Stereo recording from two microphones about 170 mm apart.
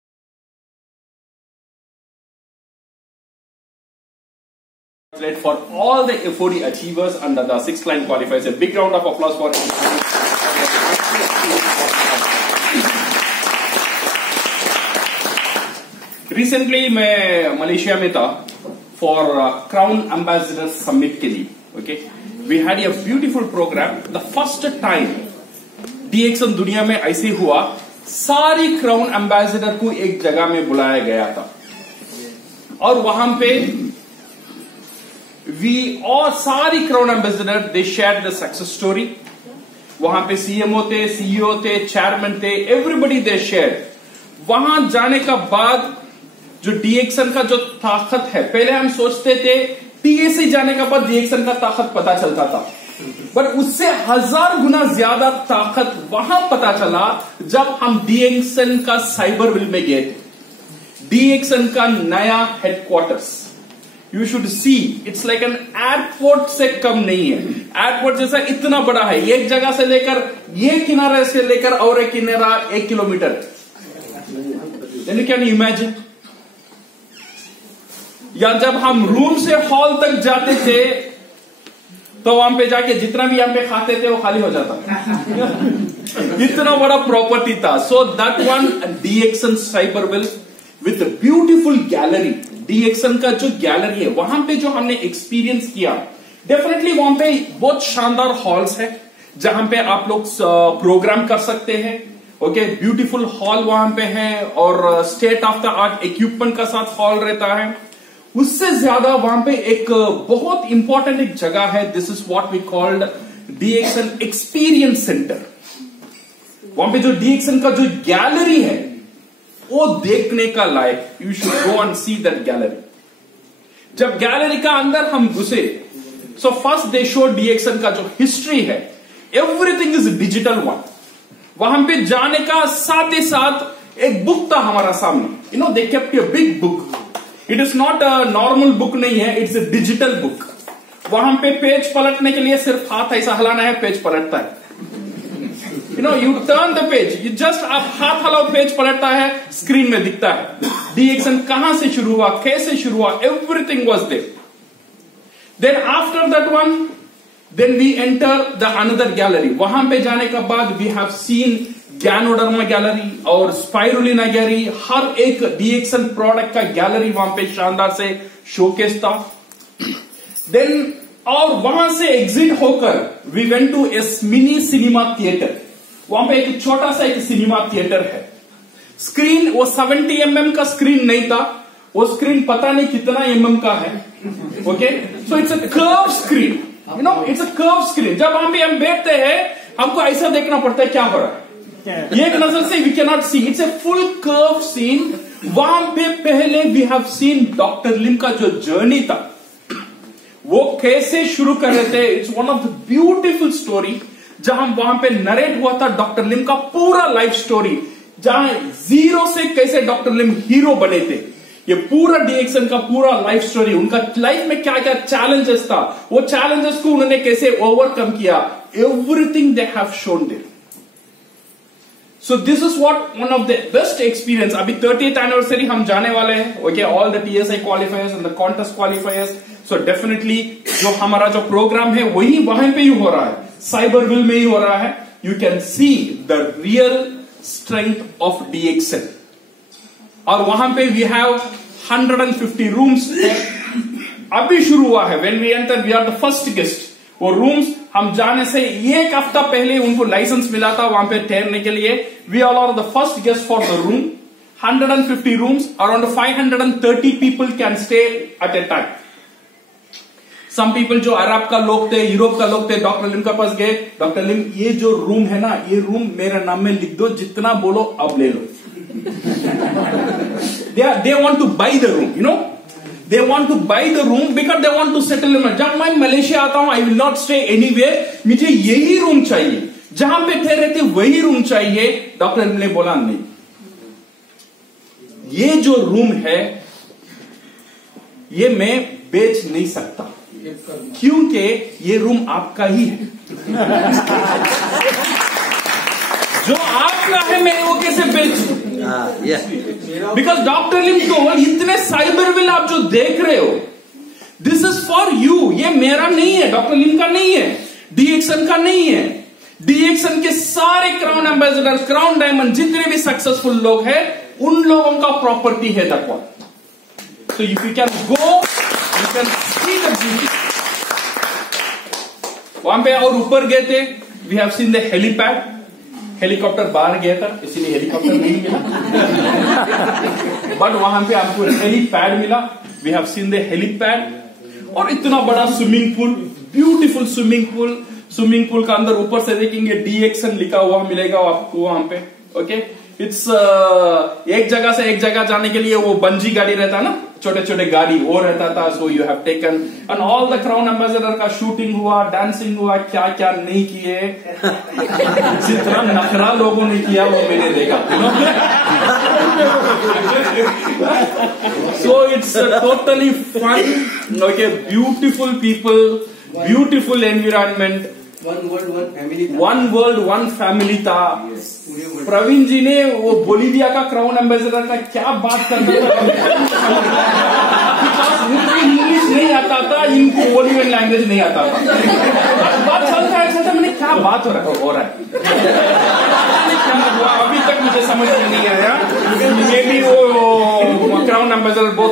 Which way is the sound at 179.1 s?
10° left (ahead or behind).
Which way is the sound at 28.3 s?
Centre (ahead or behind).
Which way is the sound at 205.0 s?
5° left (ahead or behind).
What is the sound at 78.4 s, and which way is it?
A man's voice, centre (ahead or behind).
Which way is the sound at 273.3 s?
10° right (ahead or behind).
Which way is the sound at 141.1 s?
15° left (ahead or behind).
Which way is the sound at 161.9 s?
Centre (ahead or behind).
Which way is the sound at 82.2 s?
5° left (ahead or behind).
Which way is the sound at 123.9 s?
Centre (ahead or behind).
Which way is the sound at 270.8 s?
10° left (ahead or behind).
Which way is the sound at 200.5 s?
Centre (ahead or behind).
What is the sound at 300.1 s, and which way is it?
Speech, 5° right (ahead or behind).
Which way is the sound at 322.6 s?
Centre (ahead or behind).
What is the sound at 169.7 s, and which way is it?
Cough, 25° left (ahead or behind).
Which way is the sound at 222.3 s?
Centre (ahead or behind).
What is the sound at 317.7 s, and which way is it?
Tap, centre (ahead or behind).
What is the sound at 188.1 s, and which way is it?
A man's voice, 5° left (ahead or behind).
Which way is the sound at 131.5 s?
10° left (ahead or behind).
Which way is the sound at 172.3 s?
15° left (ahead or behind).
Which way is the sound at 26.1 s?
Centre (ahead or behind).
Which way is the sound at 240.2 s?
Centre (ahead or behind).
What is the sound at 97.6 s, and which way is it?
Speech, 5° left (ahead or behind).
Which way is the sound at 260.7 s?
Centre (ahead or behind).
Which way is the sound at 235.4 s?
Centre (ahead or behind).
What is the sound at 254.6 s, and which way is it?
A man's voice, 5° left (ahead or behind).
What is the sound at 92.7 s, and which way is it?
Speech, centre (ahead or behind).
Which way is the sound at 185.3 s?
5° left (ahead or behind).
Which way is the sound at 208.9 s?
5° left (ahead or behind).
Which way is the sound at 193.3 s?
5° left (ahead or behind).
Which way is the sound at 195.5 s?
10° left (ahead or behind).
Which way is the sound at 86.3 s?
5° left (ahead or behind).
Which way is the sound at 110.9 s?
Centre (ahead or behind).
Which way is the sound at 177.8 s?
15° left (ahead or behind).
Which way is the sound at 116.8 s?
10° left (ahead or behind).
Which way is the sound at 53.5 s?
15° left (ahead or behind).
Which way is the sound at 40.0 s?
Centre (ahead or behind).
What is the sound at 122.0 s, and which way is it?
Speech, centre (ahead or behind).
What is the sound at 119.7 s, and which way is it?
Speech, 10° left (ahead or behind).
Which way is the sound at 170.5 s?
10° left (ahead or behind).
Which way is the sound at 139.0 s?
10° left (ahead or behind).